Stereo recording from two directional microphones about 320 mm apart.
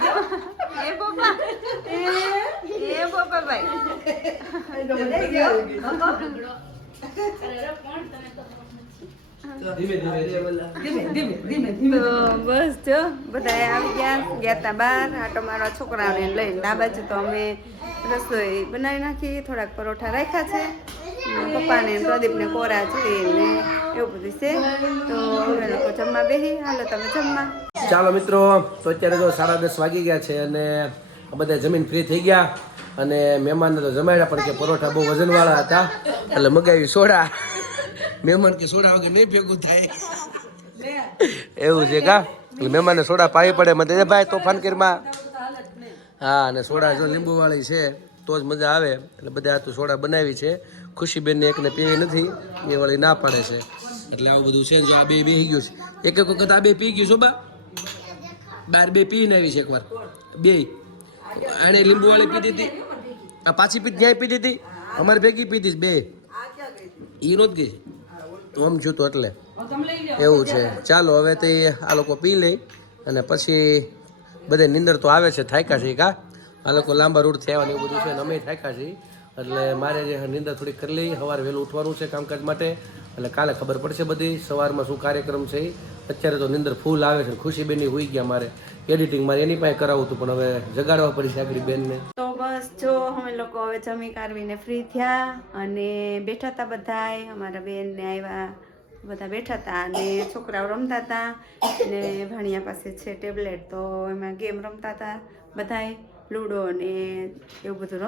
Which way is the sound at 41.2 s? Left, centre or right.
Centre.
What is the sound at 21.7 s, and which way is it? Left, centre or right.
A man's voice, centre.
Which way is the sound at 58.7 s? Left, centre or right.
Centre.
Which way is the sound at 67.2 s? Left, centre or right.
Centre.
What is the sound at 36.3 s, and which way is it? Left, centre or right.
A man's voice, centre.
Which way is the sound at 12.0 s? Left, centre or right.
Centre.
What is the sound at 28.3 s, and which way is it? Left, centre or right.
Speech, centre.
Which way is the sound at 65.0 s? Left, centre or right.
Centre.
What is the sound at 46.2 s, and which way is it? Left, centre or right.
A man's voice, centre.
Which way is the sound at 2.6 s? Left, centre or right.
Centre.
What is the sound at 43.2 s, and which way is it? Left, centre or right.
A man's voice, centre.